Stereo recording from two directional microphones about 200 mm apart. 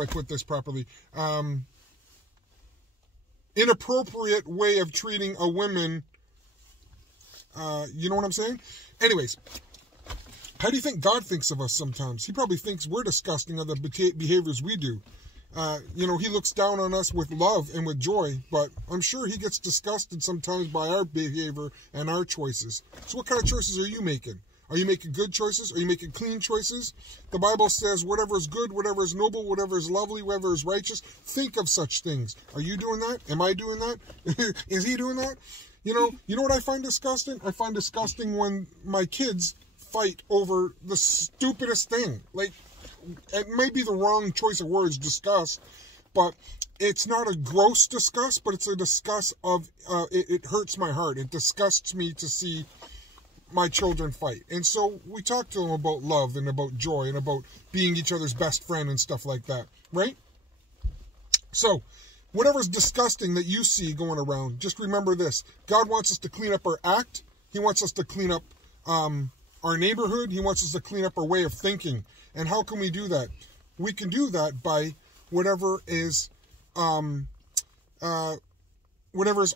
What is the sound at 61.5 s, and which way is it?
Speech, 15° right (ahead or behind).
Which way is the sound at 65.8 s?
15° right (ahead or behind).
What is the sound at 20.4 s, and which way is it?
Speech, 15° right (ahead or behind).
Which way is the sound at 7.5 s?
15° right (ahead or behind).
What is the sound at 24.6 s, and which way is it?
A man's voice, 15° right (ahead or behind).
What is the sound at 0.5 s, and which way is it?
Speech, 25° right (ahead or behind).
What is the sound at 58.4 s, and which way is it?
Speech, 15° right (ahead or behind).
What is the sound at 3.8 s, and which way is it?
Speech, 15° right (ahead or behind).